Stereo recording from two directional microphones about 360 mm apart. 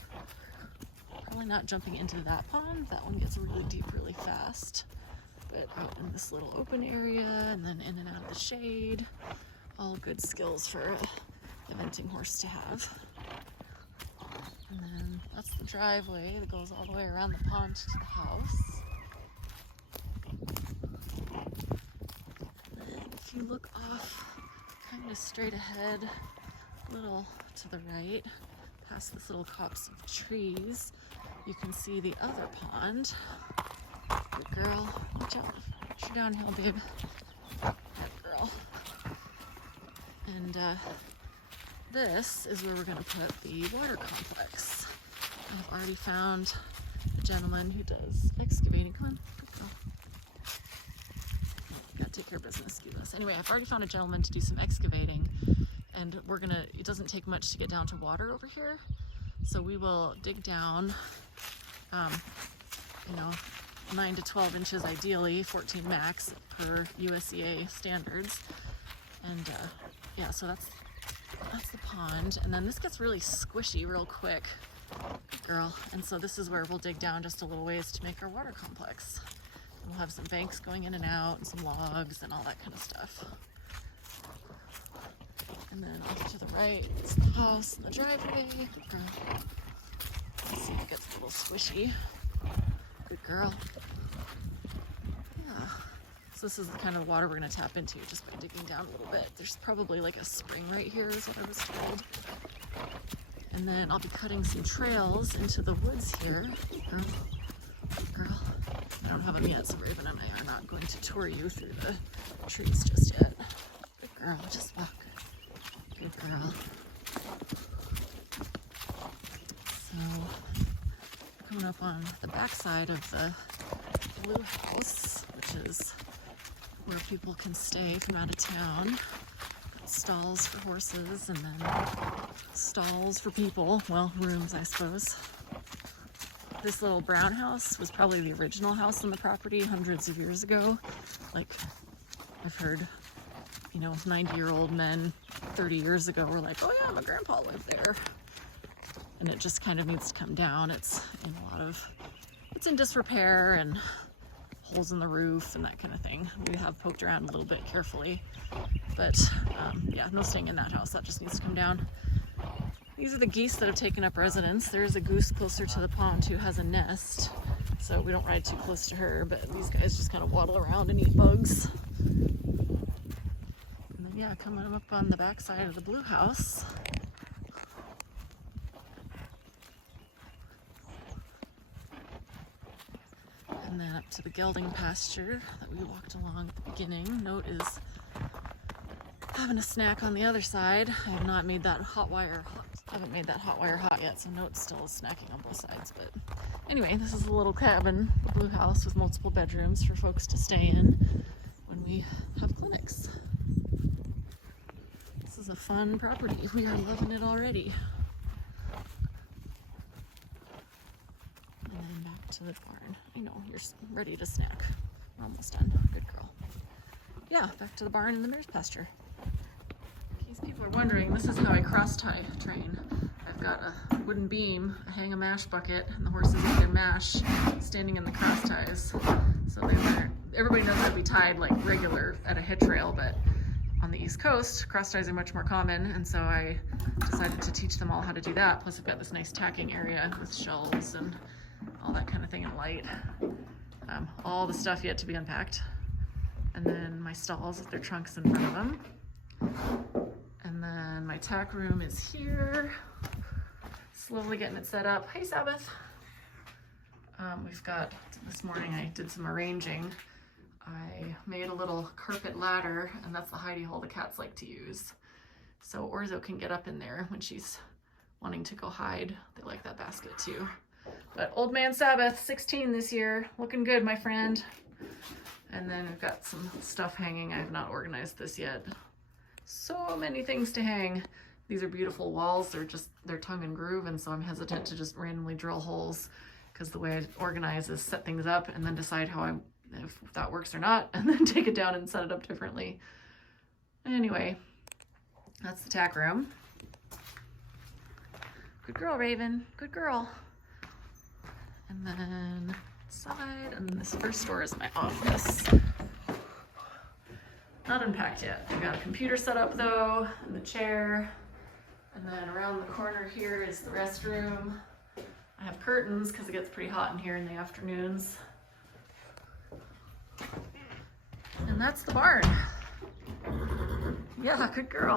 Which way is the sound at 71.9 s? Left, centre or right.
Centre.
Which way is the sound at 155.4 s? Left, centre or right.
Centre.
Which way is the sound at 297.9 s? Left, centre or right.
Centre.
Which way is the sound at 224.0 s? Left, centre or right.
Centre.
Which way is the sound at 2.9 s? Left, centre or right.
Centre.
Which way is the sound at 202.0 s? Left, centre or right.
Left.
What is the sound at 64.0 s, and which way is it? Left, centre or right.
Speech, centre.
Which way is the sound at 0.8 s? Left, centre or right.
Centre.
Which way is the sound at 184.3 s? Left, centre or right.
Centre.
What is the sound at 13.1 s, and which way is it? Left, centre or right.
Horse, centre.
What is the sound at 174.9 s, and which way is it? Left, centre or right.
Speech, centre.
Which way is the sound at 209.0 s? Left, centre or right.
Centre.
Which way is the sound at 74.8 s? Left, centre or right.
Centre.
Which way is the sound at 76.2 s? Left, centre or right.
Centre.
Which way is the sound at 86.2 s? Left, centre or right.
Left.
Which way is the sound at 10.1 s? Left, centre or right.
Centre.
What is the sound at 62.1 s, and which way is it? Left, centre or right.
Walk, centre.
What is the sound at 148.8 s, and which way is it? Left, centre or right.
Speech, centre.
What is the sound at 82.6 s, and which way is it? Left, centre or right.
Speech, centre.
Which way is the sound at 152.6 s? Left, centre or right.
Centre.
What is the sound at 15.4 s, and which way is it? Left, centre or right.
Speech, centre.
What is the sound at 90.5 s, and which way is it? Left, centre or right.
Roaring cats, left.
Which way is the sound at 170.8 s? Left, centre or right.
Left.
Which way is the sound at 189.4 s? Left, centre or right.
Centre.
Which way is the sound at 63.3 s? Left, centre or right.
Centre.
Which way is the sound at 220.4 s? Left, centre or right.
Centre.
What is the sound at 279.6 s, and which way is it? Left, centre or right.
Speech, centre.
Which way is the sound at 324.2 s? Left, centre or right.
Centre.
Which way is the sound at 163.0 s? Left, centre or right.
Centre.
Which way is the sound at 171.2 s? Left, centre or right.
Centre.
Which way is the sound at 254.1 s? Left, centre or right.
Centre.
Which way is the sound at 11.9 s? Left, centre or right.
Centre.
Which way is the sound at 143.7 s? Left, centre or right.
Left.